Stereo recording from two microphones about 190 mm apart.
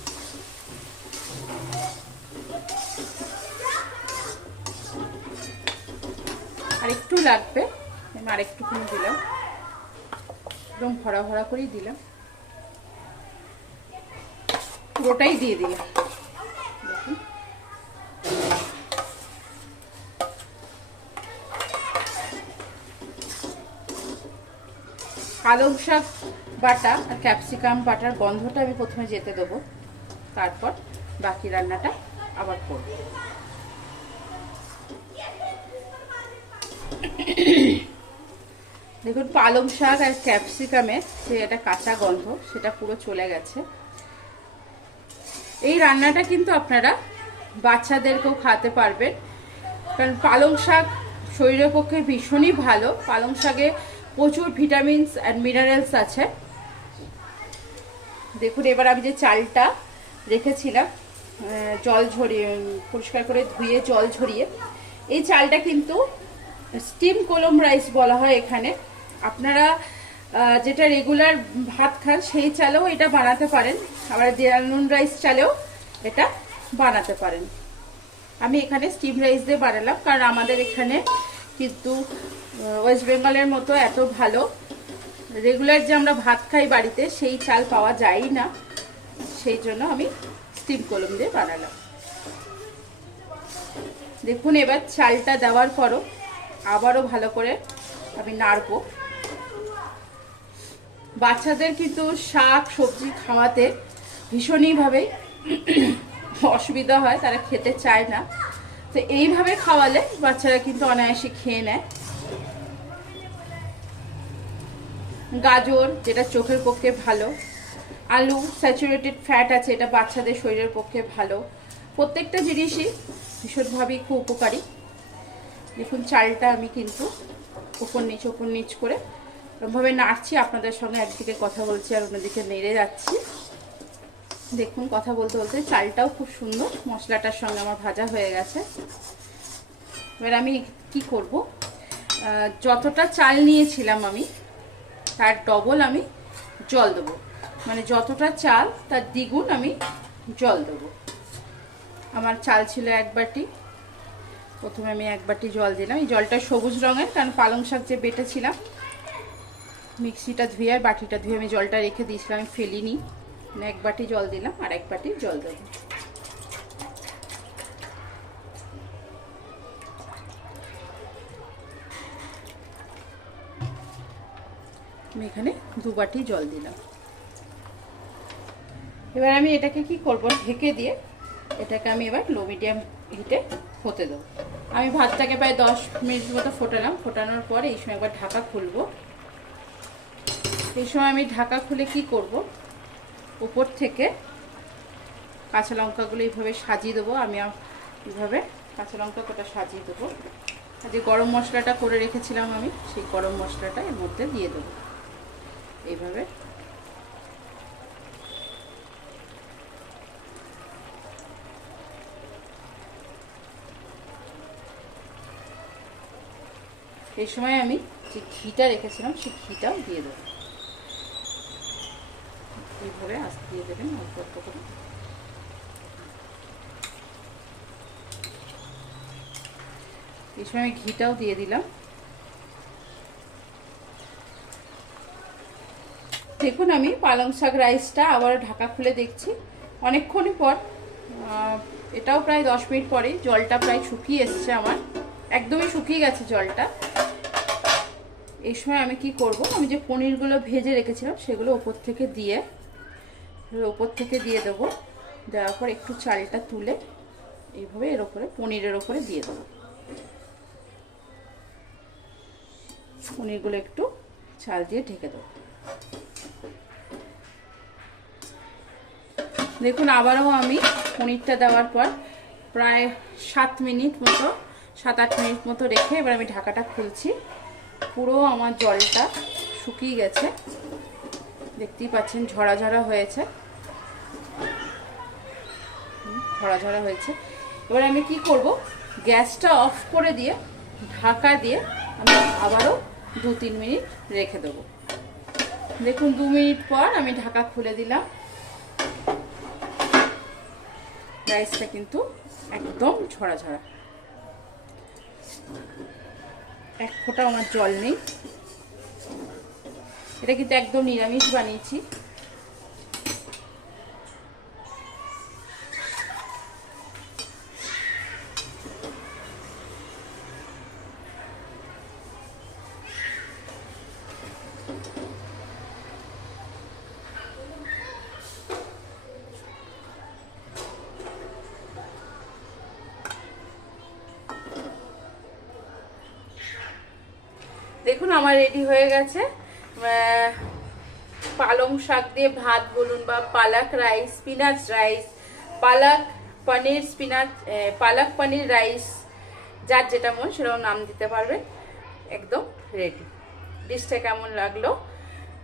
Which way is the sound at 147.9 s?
65° right (ahead or behind).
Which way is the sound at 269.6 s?
65° right (ahead or behind).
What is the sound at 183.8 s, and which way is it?
A woman's voice, 45° right (ahead or behind).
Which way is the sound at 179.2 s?
45° right (ahead or behind).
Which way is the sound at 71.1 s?
50° right (ahead or behind).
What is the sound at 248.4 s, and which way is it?
A woman's voice, 60° right (ahead or behind).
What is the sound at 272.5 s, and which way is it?
A woman's voice, 65° right (ahead or behind).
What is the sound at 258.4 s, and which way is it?
A woman's voice, 55° right (ahead or behind).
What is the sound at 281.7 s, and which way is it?
A woman's voice, 65° right (ahead or behind).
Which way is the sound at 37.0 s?
50° right (ahead or behind).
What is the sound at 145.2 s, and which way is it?
A woman's voice, 60° right (ahead or behind).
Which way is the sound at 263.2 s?
40° right (ahead or behind).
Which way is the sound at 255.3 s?
55° right (ahead or behind).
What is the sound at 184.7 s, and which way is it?
A woman's voice, 70° right (ahead or behind).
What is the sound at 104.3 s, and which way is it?
A woman's voice, 60° right (ahead or behind).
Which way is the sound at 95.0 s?
55° right (ahead or behind).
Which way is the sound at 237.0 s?
50° right (ahead or behind).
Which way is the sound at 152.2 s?
55° right (ahead or behind).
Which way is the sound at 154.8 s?
60° right (ahead or behind).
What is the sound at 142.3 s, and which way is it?
A woman's voice, 60° right (ahead or behind).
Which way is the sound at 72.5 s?
55° right (ahead or behind).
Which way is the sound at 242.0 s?
60° right (ahead or behind).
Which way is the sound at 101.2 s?
55° right (ahead or behind).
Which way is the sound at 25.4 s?
50° right (ahead or behind).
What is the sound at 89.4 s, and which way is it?
A woman's voice, 55° right (ahead or behind).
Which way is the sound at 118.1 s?
60° right (ahead or behind).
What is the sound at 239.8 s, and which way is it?
A woman's voice, 50° right (ahead or behind).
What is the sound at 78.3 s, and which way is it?
A woman's voice, 60° right (ahead or behind).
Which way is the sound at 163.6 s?
55° right (ahead or behind).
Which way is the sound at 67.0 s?
50° right (ahead or behind).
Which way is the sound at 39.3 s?
50° right (ahead or behind).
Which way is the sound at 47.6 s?
60° right (ahead or behind).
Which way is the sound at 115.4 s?
60° right (ahead or behind).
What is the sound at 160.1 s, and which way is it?
A woman's voice, 55° right (ahead or behind).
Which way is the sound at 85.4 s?
60° right (ahead or behind).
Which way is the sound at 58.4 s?
40° right (ahead or behind).